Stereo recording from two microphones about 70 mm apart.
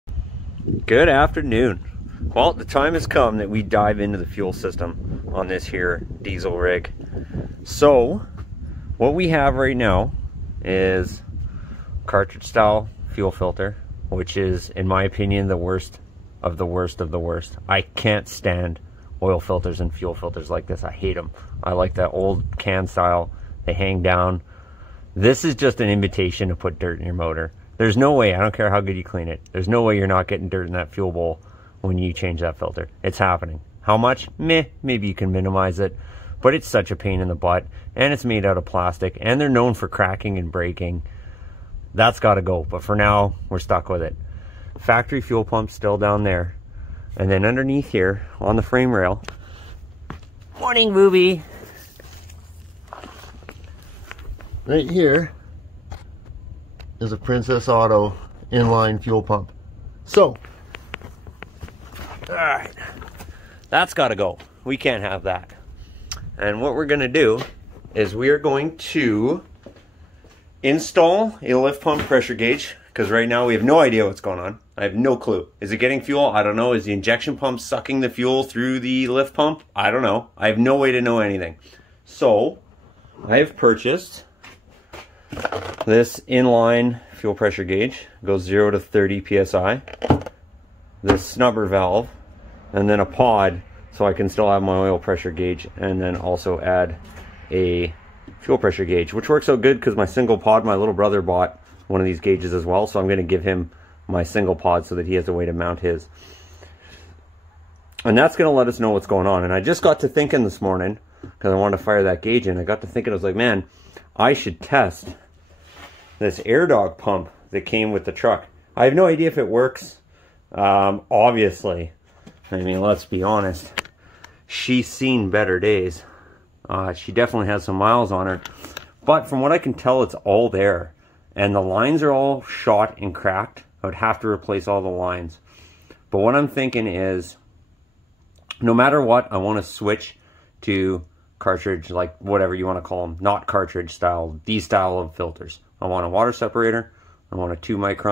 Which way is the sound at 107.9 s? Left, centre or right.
Right.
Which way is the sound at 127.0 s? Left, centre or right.
Centre.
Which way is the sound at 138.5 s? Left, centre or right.
Right.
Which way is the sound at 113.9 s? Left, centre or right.
Right.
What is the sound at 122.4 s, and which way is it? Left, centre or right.
Speech, right.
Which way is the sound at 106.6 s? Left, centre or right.
Right.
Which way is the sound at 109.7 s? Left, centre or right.
Right.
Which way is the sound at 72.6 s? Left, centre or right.
Centre.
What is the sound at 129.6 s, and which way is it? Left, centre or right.
Speech, right.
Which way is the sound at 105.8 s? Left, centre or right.
Right.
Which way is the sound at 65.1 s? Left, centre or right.
Right.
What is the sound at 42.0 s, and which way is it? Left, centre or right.
Speech, right.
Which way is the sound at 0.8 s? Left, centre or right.
Centre.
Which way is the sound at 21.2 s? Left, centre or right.
Right.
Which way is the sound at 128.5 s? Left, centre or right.
Right.